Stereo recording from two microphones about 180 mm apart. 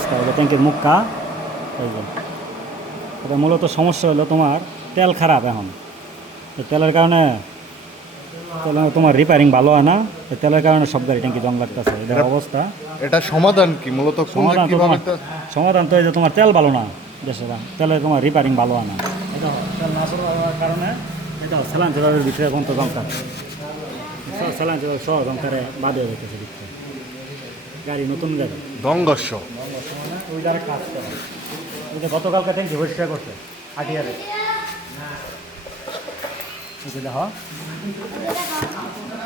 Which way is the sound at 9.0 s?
45° right (ahead or behind).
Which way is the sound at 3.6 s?
35° right (ahead or behind).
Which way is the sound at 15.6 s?
55° right (ahead or behind).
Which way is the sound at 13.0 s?
10° left (ahead or behind).